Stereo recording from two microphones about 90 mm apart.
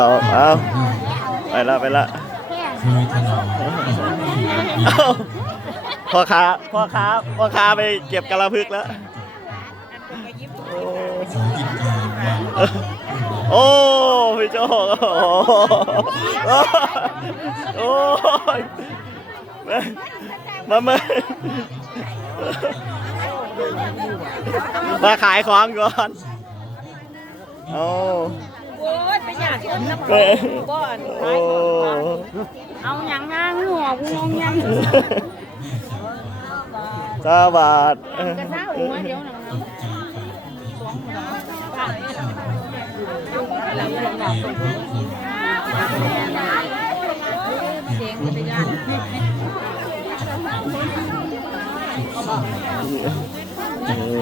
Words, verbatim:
เอาเอาไปละไปละพ่อค้าพ่อค้าพ่อค้าไปเก็บกะลาพึกแล้วโอ้พี่โจ้โอ้ยมามามาขายของก่อนโอ้โอ้ยเป็นอย่างที่ต้องทำก่อนโอ้เอาอย่างงางหัวกูงงยังสบายกระซ่าหัวเดียวหนังเสียง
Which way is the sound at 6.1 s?
10° left (ahead or behind).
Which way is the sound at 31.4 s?
45° left (ahead or behind).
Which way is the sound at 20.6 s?
5° left (ahead or behind).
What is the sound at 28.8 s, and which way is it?
Speech, 15° left (ahead or behind).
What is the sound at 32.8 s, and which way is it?
A woman's voice, 15° right (ahead or behind).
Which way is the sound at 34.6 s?
60° left (ahead or behind).